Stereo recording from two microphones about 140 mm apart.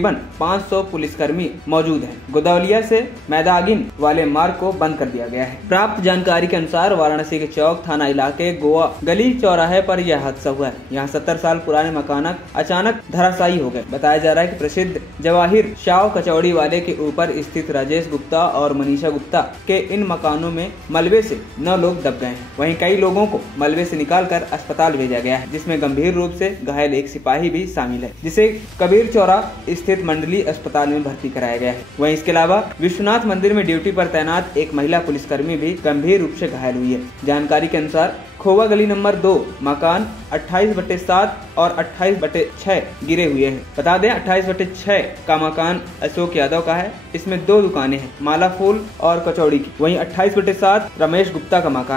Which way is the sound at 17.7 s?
15° left (ahead or behind).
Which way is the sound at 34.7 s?
15° left (ahead or behind).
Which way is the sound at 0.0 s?
15° left (ahead or behind).